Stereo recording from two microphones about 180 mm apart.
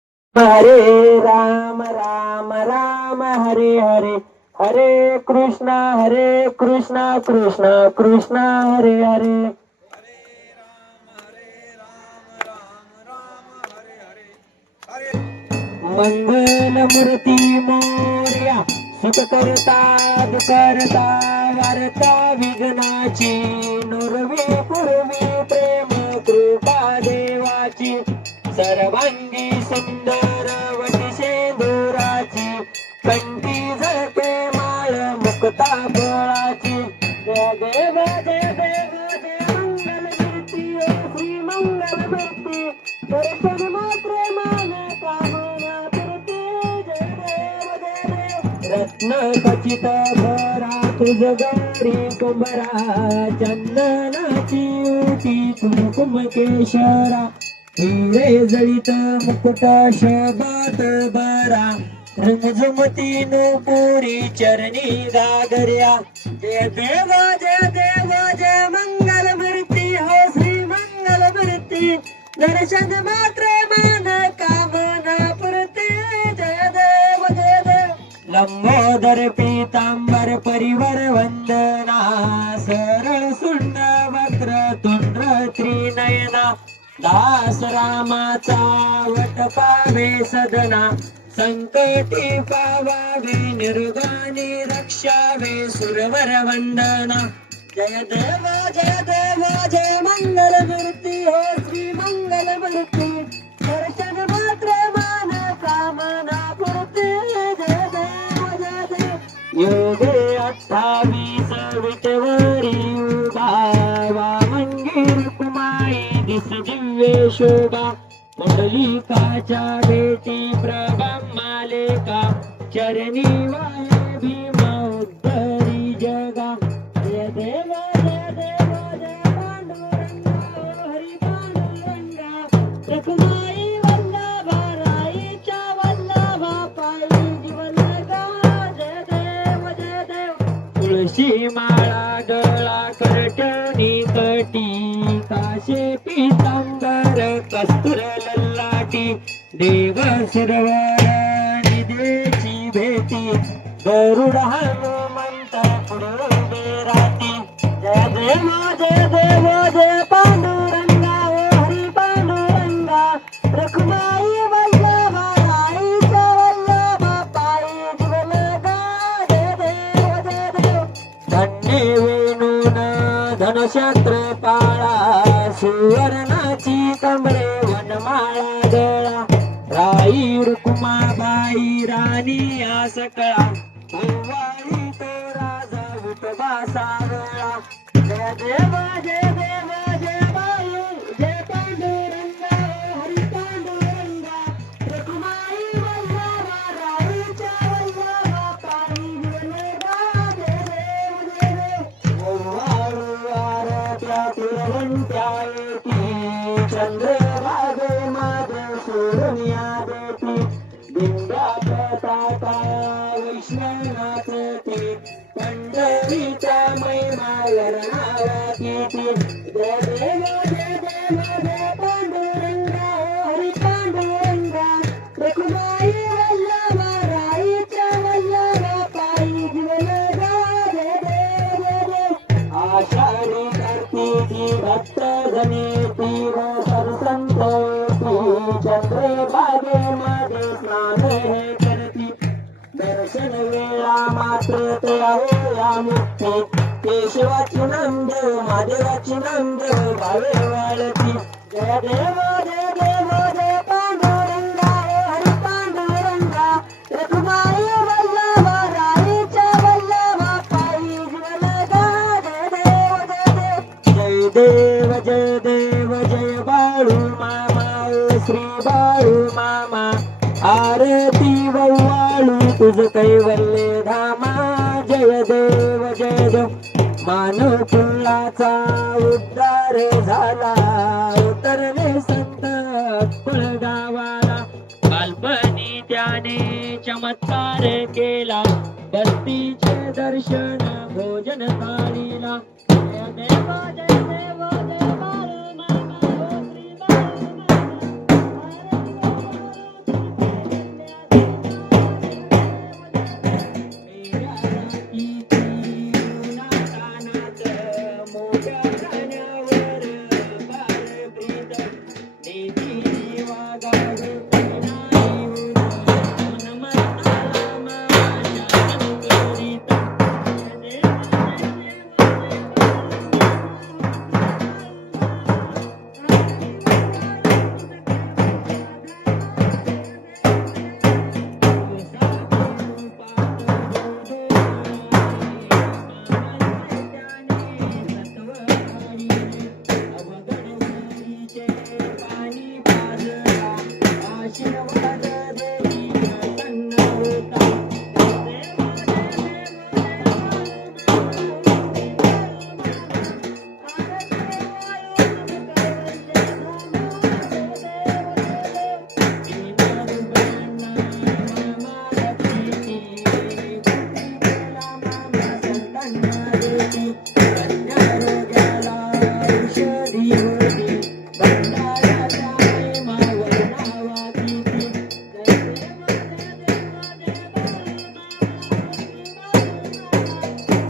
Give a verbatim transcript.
हरे राम राम राम हरे हरे, हरे कृष्णा हरे कृष्णा कृष्णा कृष्णा हरे हरे, मंगल मूर्ती मोरया, सुख करता दुखरता वार्ता विघ्नाची, नुरवी पूर्वी प्रेम कृपा देवाची, सर्वांगी सुंदर वटी शेंदुराची, कंठी झळके माळ मुक्ता फळाची, जय देव जय देव जय मंगल मूर्ती श्री मंगल मूर्ती, दर्शन मात्र मान कामना करते, जय देव जय देव रत्न खचित भरा तुझ गौरी कुंभरा, चंदनाची ओटी कुंकुम केशरा, हिरे जळीत मुकुट शोभत बरा, झुमझुमती नूपुरी चरणी घागर्या, जय देव जय देव जय मंगल मूर्ती हो श्री मंगल मूर्ती, दर्शन मात्र मान कामना पुरते, जय देव जय देव लंबोदर पीतांबर परिवर वंदना, सरळ सुंड वक्र तुंड त्रिनयना, दास रामाचा वट पावे सदना, संकटी पावावे निर्गानी रक्षावे सुरवर वंदना, जय देव जय देव जय मंगल मूर्ती हो श्री मंगल मूर्ती, दर्शन मात्र मान कामना पुरते, जय देव जय देव योगे अठ्ठावीस विटेवरी उभा, वामंगी रुक्माई दिस दिव्य शोभा, मंडलिकाच्या भेटी प्रभमालेका, चरणी वाय भीमा उद्धरी जगा, जय देव जय देव जय पांडुरंगा हरी पांडुरंगा, रखुमाई वल्लभा राईच्या वल्लभा पायी जीवन गा, जय देव जय देव तुळशी माळा गळा करटणी कटी, काशे पीतांबर कस्तुर ललाटी, देव सुरवर निदेची भेटी, गरुड हनुमंत पुढे राती, जय देव जय देव जय पांडुरंगा हरी पांडुरंगा, रखुमाई वल्लभा राईच्या वल्लभा पायी जीवन गा, जय देव जय देव धन्य वेणून धनक्षत्र पाळा, सुवर्णाची कमरे वनमाळा गळा, राई रुक्माबाई राणी सकळा, ओवाळी तो राजा विठोबा सावळा, जय देव जय देव जय बाई जय पांडुरंगा हरी पांडुरंगा, रुक्माई वल्लभा चंद्रभागे माझे सोडून या देती बिंदात ताता वैष्णवनाथती पंढरीचा महिमा वर्णावा किती जय देव जय देव जय पांडुरंगा हरी पांडुरंगा रखुमाई वल्लभा राईच्या वल्लभा पायी जीवन गा जय देव जय देव आषाढी कार्तिकी भक्त जनेती चंद्रभागे मध्ये स्नान हे करती दर्शन वेळा मात्र तया मुक्ती केशवाची नंद महादेवाची नंद भावे वाळती जय देव जय देव जय पांडुरंगा हरी पांडुरंगा रखुमाई वल्लभा राईच्या वल्लभा पायी जीवन गा जय देव जय देव जय देव जय बाळू मामा श्री बाळू मामा आरती वव्वाळू तुझ कैवल्य धामा जय देव जय देव मानव कुलाचा उद्धार झाला उतरले संत कुळगावाला बालपणी त्याने चमत्कार केला बस्तीचे दर्शन भोजन थाळीला जय देव जय देव जय बाळू मामा श्री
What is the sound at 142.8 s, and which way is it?
Music, 20° left (ahead or behind).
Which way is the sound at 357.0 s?
65° right (ahead or behind).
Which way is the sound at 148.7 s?
15° left (ahead or behind).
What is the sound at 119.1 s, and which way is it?
Music, 15° right (ahead or behind).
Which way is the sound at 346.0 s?
40° right (ahead or behind).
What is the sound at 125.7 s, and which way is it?
Music, 50° left (ahead or behind).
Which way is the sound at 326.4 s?
45° left (ahead or behind).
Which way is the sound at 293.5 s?
15° right (ahead or behind).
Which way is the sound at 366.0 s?
60° right (ahead or behind).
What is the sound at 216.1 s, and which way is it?
Music, 60° right (ahead or behind).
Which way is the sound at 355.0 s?
70° right (ahead or behind).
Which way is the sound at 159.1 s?
35° left (ahead or behind).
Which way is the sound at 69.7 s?
40° right (ahead or behind).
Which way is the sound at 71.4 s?
50° right (ahead or behind).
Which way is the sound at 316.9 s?
10° right (ahead or behind).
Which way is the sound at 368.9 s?
80° right.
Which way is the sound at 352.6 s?
60° right (ahead or behind).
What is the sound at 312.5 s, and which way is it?
Music, 65° right (ahead or behind).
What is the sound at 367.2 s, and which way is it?
Music, 70° right (ahead or behind).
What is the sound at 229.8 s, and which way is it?
Music, 40° right (ahead or behind).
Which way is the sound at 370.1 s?
70° right (ahead or behind).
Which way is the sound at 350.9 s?
30° right (ahead or behind).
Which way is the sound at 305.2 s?
55° right (ahead or behind).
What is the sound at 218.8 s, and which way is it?
Music, 50° right (ahead or behind).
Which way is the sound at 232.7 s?
45° right (ahead or behind).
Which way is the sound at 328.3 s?
50° left (ahead or behind).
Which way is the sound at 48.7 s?
50° right (ahead or behind).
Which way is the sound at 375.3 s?
60° right (ahead or behind).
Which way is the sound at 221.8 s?
50° right (ahead or behind).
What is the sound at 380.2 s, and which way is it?
Music, 50° right (ahead or behind).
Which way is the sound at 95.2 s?
55° right (ahead or behind).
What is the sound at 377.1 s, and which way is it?
Music, 40° right (ahead or behind).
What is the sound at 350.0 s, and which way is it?
Cowbell, 30° right (ahead or behind).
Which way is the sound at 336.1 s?
10° right (ahead or behind).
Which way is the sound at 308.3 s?
60° right (ahead or behind).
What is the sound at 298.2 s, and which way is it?
Music, 20° right (ahead or behind).